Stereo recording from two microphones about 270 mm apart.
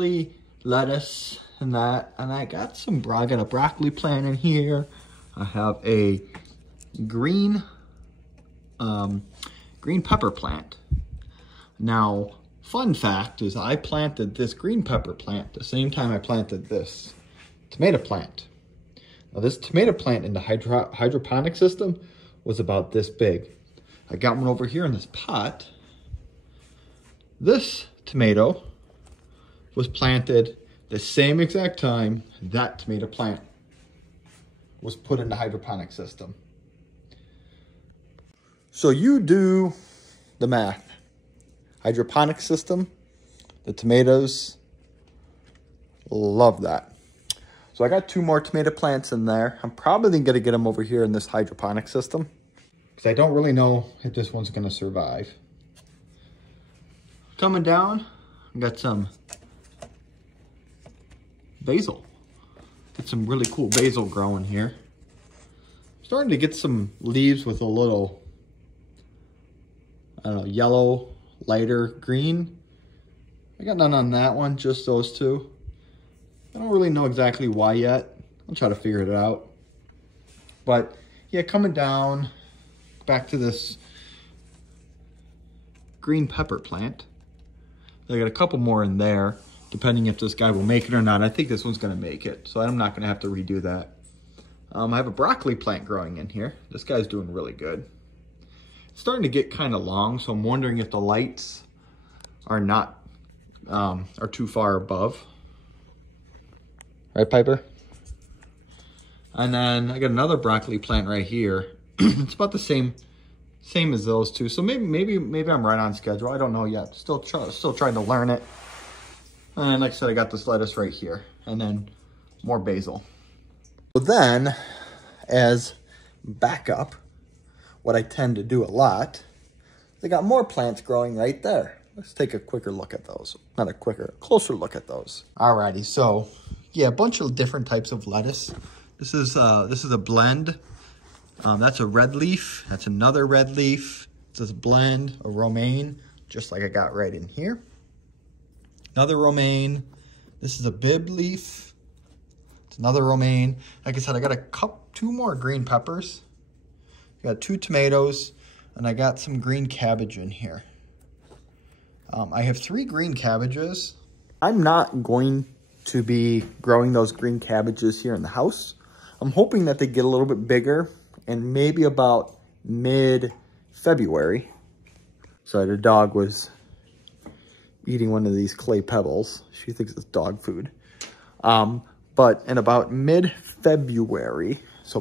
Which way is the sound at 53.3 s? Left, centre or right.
Right.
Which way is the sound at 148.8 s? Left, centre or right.
Right.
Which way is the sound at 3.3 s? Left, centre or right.
Right.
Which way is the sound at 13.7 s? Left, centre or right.
Centre.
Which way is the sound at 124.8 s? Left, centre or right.
Centre.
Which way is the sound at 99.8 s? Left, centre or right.
Centre.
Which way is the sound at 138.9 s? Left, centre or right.
Right.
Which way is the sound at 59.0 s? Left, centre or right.
Centre.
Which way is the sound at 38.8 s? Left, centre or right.
Centre.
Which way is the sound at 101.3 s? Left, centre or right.
Centre.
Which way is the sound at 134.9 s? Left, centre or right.
Centre.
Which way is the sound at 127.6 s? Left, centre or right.
Centre.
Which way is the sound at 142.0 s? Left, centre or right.
Right.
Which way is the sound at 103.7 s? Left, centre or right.
Centre.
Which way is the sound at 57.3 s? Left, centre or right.
Centre.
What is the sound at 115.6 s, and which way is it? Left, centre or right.
Speech, centre.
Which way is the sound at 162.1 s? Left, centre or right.
Right.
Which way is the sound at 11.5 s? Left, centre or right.
Centre.